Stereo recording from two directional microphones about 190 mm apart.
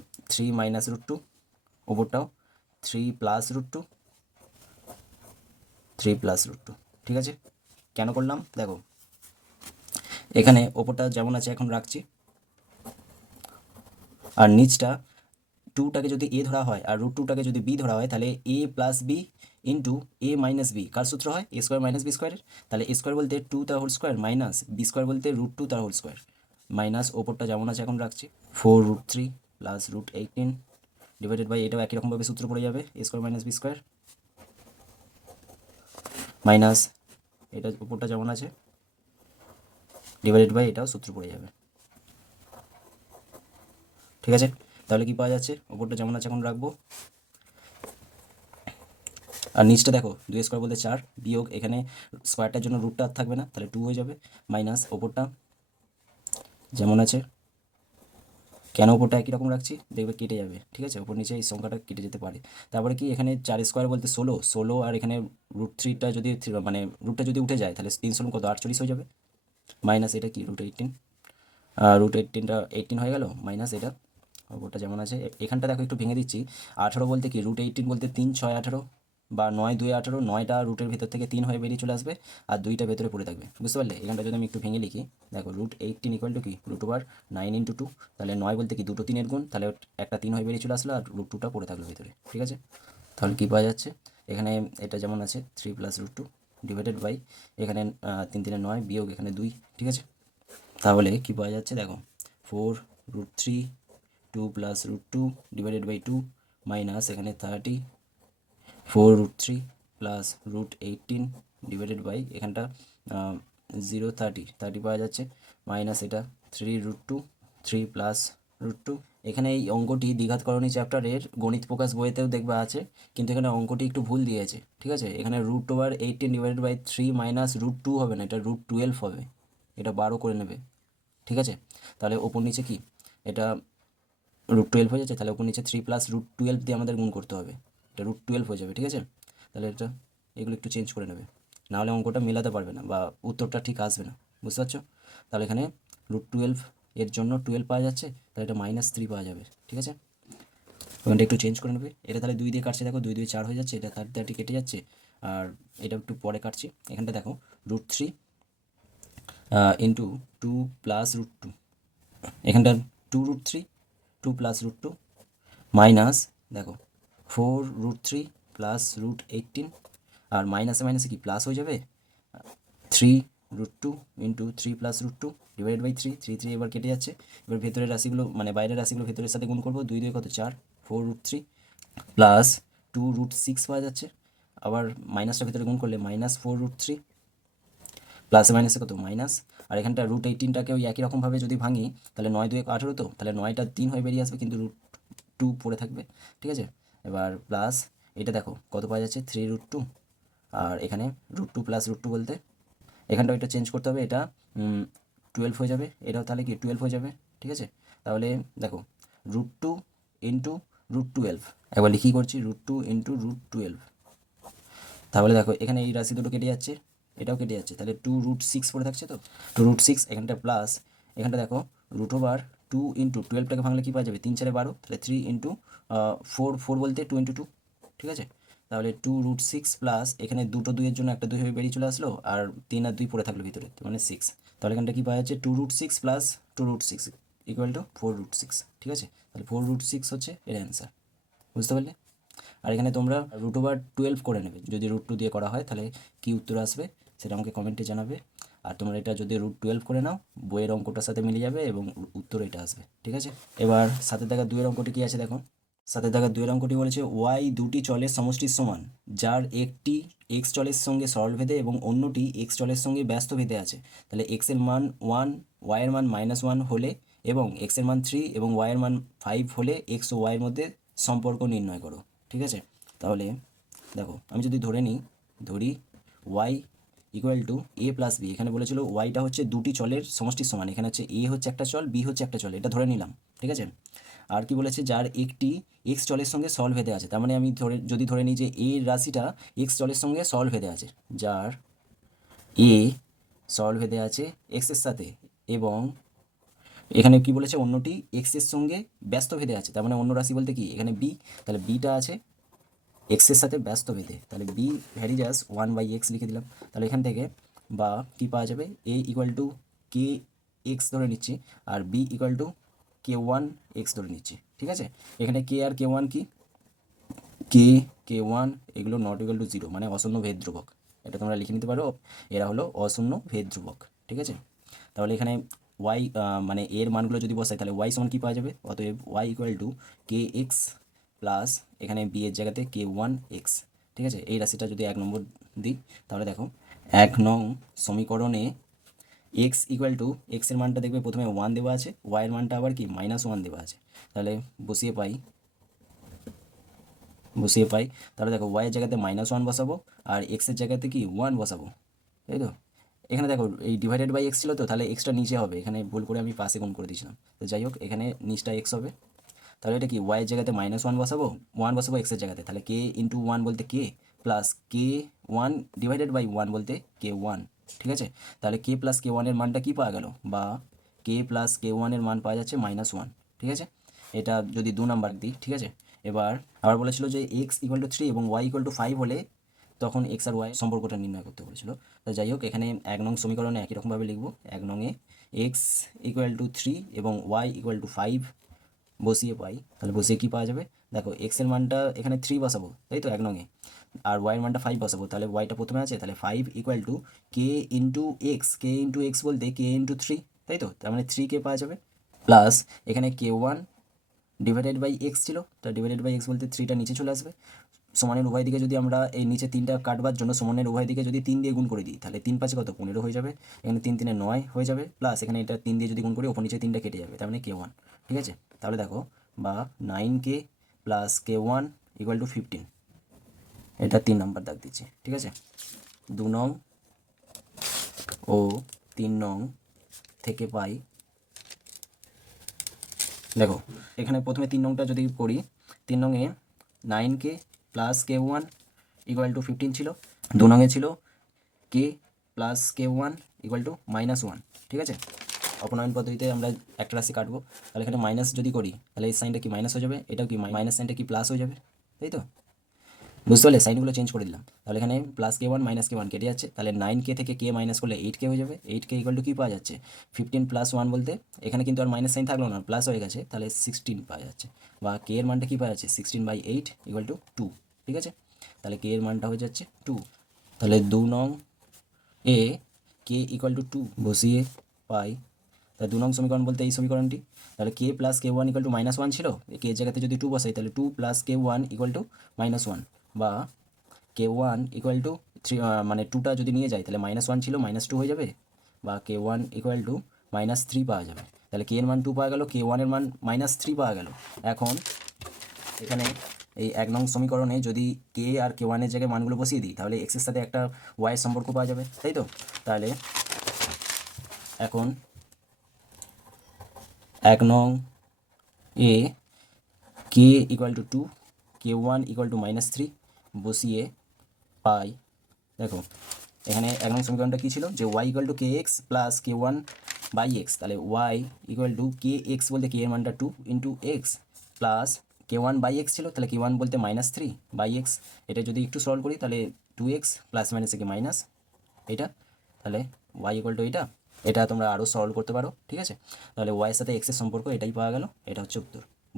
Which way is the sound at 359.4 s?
25° right (ahead or behind).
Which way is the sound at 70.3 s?
25° right (ahead or behind).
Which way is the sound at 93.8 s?
20° right (ahead or behind).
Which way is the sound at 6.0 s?
20° right (ahead or behind).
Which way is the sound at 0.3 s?
20° right (ahead or behind).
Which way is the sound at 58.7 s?
25° right (ahead or behind).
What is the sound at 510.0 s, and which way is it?
Speech, 20° right (ahead or behind).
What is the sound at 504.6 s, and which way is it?
Speech, 30° right (ahead or behind).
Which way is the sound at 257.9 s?
35° right (ahead or behind).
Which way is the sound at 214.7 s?
25° right (ahead or behind).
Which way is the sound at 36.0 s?
20° right (ahead or behind).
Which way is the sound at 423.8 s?
15° right (ahead or behind).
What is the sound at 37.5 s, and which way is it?
Speech, 20° right (ahead or behind).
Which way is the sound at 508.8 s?
25° right (ahead or behind).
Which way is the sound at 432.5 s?
10° right (ahead or behind).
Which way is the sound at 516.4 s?
25° right (ahead or behind).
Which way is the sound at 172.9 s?
25° right (ahead or behind).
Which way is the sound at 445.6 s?
20° right (ahead or behind).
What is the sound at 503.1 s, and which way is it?
Crumpling, 10° right (ahead or behind).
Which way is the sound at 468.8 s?
25° right (ahead or behind).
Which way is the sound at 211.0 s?
20° right (ahead or behind).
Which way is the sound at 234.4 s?
25° right (ahead or behind).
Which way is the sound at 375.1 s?
20° right (ahead or behind).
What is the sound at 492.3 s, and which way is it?
Speech, 20° right (ahead or behind).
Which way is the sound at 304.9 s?
15° right (ahead or behind).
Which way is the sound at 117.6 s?
20° right (ahead or behind).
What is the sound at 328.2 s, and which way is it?
Speech, 25° right (ahead or behind).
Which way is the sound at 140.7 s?
25° right (ahead or behind).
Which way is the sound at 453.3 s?
25° right (ahead or behind).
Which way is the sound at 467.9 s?
25° right (ahead or behind).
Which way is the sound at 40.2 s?
20° right (ahead or behind).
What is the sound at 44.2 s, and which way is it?
Speech, 25° right (ahead or behind).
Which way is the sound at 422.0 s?
15° right (ahead or behind).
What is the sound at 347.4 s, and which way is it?
Speech, 25° right (ahead or behind).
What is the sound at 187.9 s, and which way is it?
Speech, 25° right (ahead or behind).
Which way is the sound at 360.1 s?
25° right (ahead or behind).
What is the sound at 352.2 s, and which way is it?
Speech, 25° right (ahead or behind).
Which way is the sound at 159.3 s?
30° right (ahead or behind).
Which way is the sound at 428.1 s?
15° right (ahead or behind).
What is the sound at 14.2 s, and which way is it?
Speech, 30° right (ahead or behind).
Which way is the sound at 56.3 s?
25° right (ahead or behind).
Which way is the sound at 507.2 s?
25° right (ahead or behind).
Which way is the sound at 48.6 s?
25° right (ahead or behind).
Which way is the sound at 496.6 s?
15° right (ahead or behind).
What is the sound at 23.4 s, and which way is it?
Speech, 25° right (ahead or behind).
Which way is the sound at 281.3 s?
25° right (ahead or behind).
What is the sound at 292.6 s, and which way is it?
Speech, 20° right (ahead or behind).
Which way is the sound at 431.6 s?
10° right (ahead or behind).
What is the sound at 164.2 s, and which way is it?
Speech, 30° right (ahead or behind).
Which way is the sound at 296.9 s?
30° right (ahead or behind).